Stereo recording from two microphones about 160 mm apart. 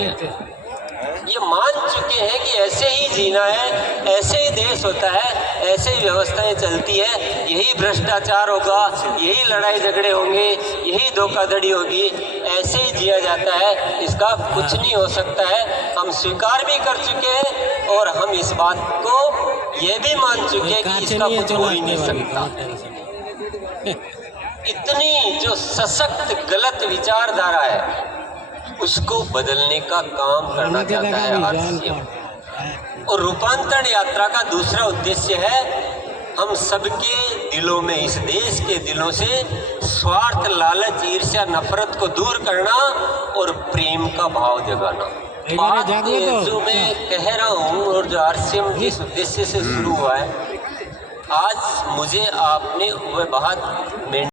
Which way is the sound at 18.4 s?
20° right (ahead or behind).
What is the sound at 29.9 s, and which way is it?
Speech, 20° right (ahead or behind).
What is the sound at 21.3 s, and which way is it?
A man's voice, 40° right (ahead or behind).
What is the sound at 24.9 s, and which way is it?
Speech, 5° left (ahead or behind).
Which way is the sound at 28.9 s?
5° left (ahead or behind).